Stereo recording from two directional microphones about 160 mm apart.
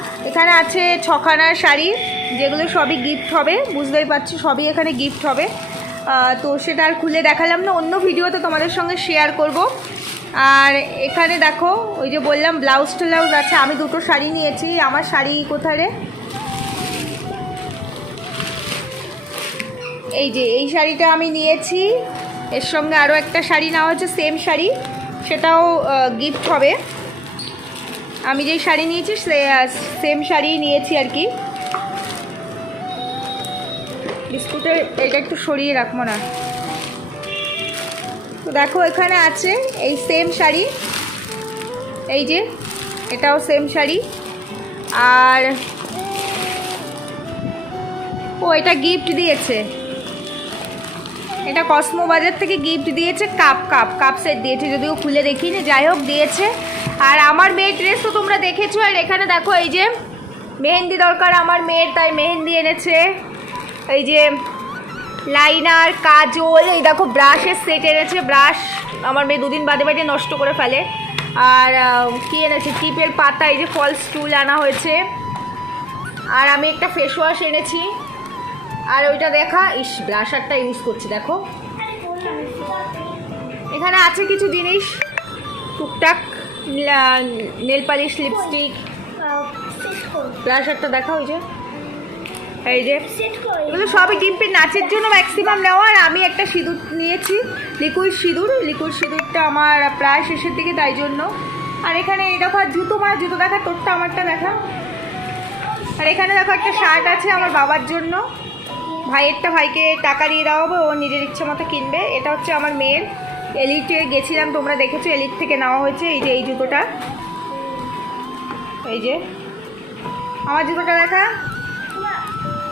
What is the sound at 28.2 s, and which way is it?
A woman's voice, centre (ahead or behind).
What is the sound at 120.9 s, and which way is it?
A woman's voice, 20° right (ahead or behind).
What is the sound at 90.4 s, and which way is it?
Speech, 25° right (ahead or behind).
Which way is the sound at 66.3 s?
20° right (ahead or behind).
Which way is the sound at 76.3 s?
20° right (ahead or behind).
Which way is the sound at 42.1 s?
10° right (ahead or behind).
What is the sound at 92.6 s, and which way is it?
A woman's voice, 10° right (ahead or behind).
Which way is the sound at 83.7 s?
20° right (ahead or behind).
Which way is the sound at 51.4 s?
Centre (ahead or behind).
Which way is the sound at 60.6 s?
15° right (ahead or behind).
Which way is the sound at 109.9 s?
Centre (ahead or behind).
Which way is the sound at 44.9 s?
5° left (ahead or behind).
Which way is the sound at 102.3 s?
Centre (ahead or behind).